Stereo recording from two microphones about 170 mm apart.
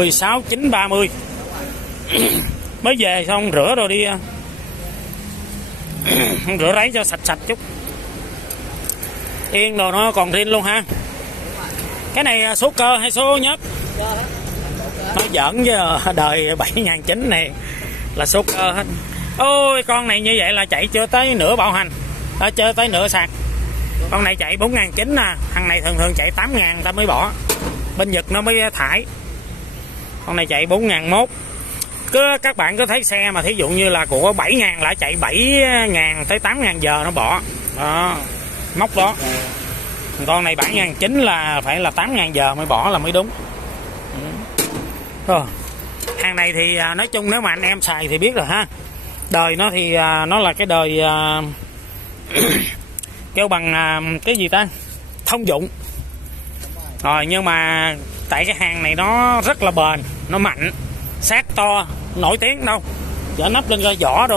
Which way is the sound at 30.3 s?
10° left (ahead or behind).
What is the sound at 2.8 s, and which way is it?
Speech, 5° left (ahead or behind).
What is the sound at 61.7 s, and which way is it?
Speech, 30° left (ahead or behind).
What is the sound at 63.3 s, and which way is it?
A man's voice, 45° left (ahead or behind).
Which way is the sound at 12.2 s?
10° left (ahead or behind).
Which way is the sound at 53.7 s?
5° right (ahead or behind).